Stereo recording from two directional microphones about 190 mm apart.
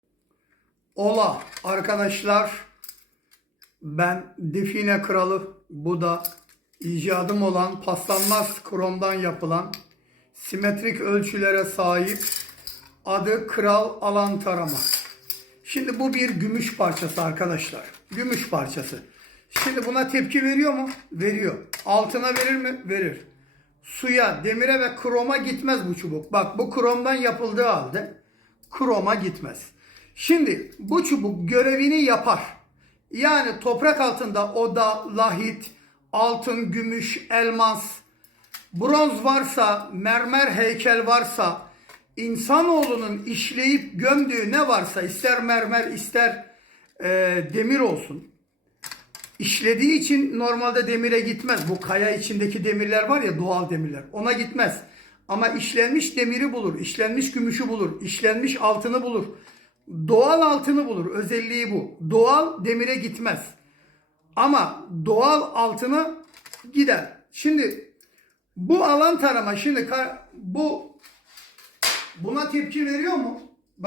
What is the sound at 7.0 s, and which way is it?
Speech, 25° right (ahead or behind).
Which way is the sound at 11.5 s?
35° right (ahead or behind).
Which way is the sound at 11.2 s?
45° right (ahead or behind).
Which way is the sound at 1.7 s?
25° right (ahead or behind).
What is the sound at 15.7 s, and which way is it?
Speech, 30° right (ahead or behind).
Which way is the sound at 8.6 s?
25° right (ahead or behind).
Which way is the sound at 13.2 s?
25° right (ahead or behind).